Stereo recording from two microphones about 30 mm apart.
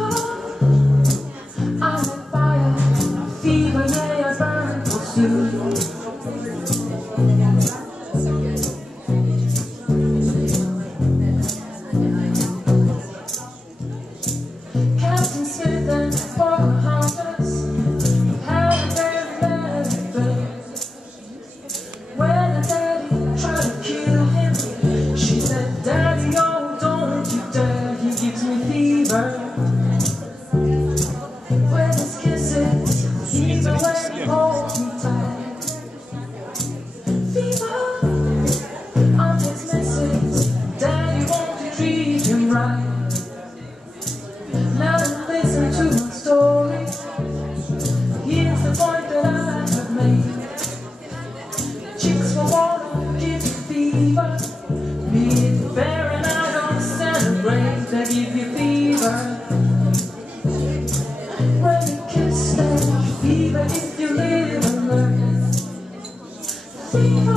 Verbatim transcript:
Fever if you live and learn. Fever.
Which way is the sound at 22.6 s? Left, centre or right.
Centre.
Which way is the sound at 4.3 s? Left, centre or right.
Centre.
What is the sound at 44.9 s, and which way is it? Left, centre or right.
Music, centre.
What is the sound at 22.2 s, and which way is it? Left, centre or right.
Music, centre.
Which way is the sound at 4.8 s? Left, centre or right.
Centre.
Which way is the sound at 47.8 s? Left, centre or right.
Centre.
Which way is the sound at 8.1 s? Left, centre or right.
Right.